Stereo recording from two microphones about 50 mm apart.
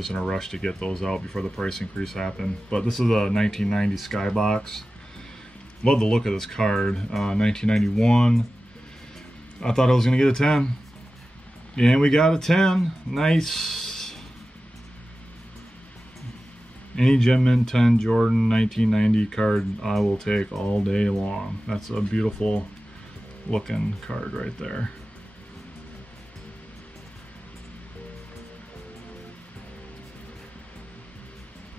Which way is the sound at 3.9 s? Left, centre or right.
Centre.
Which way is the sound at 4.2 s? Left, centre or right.
Centre.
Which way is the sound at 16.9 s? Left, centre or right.
Centre.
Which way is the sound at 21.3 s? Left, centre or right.
Centre.